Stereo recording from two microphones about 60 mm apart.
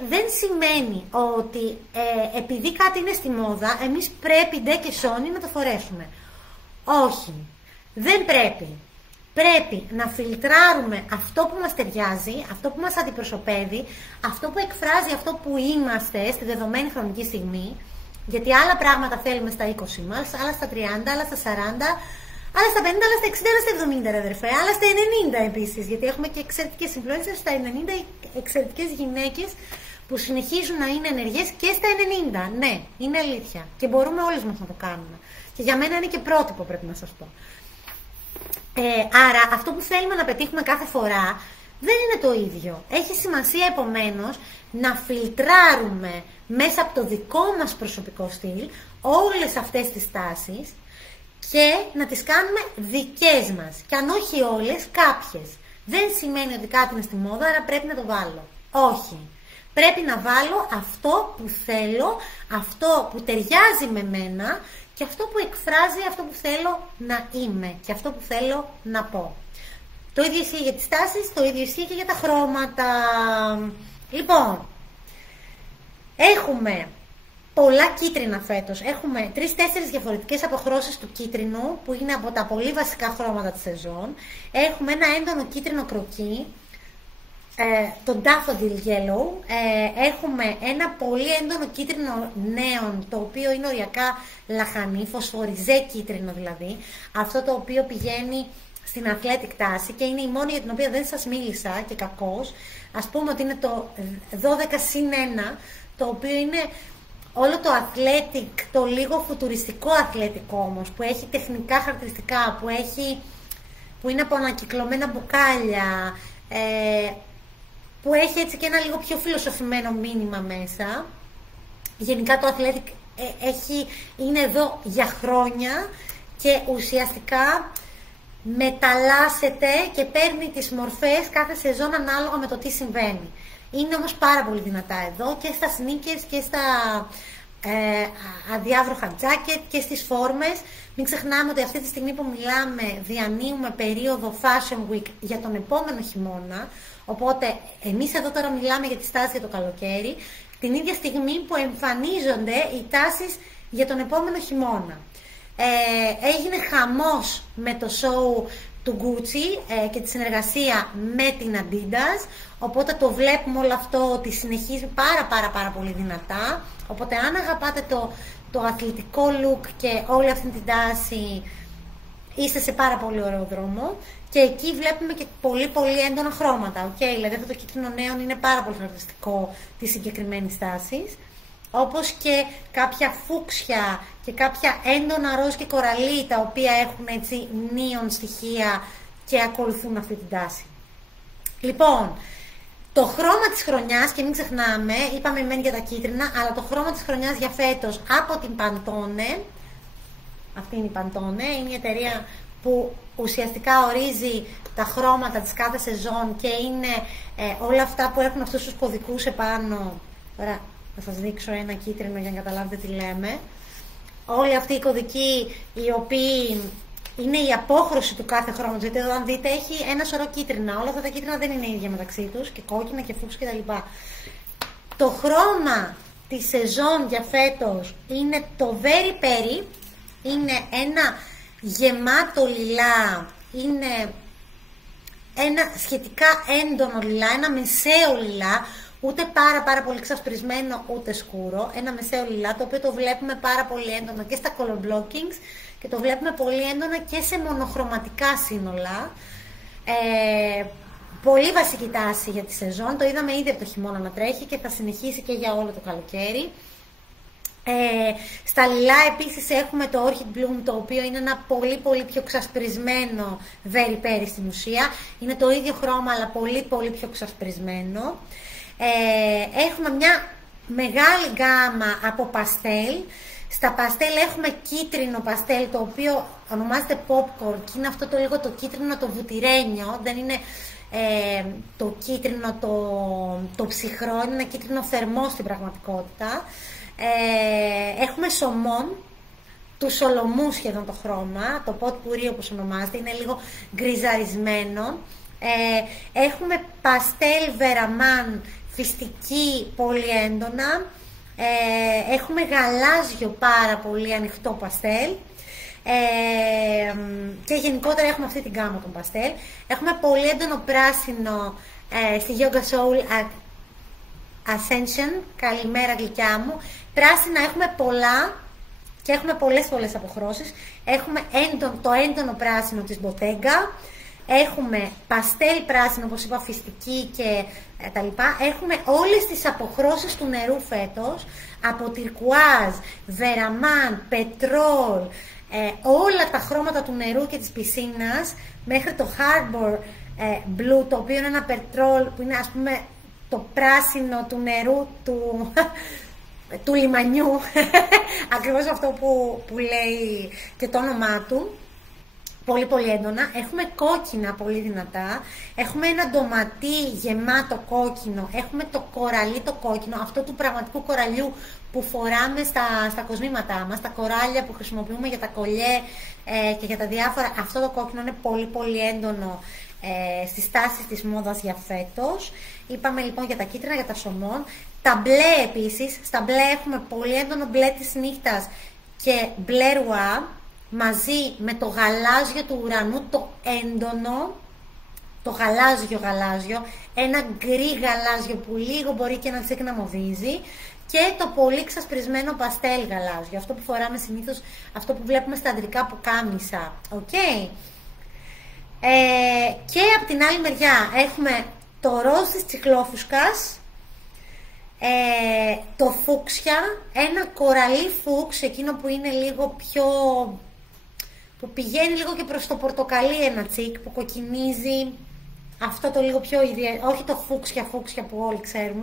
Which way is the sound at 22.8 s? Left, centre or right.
Centre.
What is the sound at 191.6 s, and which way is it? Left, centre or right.
A woman's voice, centre.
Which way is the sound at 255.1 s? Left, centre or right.
Right.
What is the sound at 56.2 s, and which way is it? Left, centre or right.
A woman's voice, centre.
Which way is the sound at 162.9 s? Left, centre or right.
Centre.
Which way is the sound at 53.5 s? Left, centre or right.
Centre.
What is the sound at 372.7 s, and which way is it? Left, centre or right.
A woman's voice, centre.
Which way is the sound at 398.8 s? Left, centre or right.
Centre.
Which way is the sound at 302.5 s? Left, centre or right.
Centre.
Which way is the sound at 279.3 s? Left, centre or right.
Centre.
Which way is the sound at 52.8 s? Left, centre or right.
Right.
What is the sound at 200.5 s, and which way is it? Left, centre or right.
A woman's voice, centre.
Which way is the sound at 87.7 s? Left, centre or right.
Centre.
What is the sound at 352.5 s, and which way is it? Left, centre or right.
A woman's voice, centre.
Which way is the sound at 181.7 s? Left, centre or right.
Centre.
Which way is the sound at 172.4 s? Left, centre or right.
Centre.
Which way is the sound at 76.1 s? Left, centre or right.
Centre.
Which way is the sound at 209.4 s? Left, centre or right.
Centre.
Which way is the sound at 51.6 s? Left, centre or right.
Centre.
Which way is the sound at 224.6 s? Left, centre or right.
Centre.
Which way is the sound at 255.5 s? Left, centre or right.
Centre.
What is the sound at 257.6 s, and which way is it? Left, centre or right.
A woman's voice, centre.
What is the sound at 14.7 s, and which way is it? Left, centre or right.
A woman's voice, centre.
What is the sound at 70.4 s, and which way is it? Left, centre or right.
A woman's voice, centre.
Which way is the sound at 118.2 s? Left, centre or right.
Centre.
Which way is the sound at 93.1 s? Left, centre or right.
Centre.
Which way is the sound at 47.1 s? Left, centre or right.
Centre.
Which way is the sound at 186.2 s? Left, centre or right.
Centre.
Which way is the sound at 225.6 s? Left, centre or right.
Centre.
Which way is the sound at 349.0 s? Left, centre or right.
Centre.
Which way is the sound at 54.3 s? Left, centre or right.
Centre.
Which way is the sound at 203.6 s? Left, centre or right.
Centre.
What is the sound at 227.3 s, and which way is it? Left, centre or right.
A woman's voice, centre.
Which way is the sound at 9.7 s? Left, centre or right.
Centre.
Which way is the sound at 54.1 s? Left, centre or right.
Right.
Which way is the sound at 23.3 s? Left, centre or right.
Centre.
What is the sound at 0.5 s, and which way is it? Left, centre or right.
A woman's voice, centre.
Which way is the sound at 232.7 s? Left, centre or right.
Centre.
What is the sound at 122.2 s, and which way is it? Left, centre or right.
Speech, centre.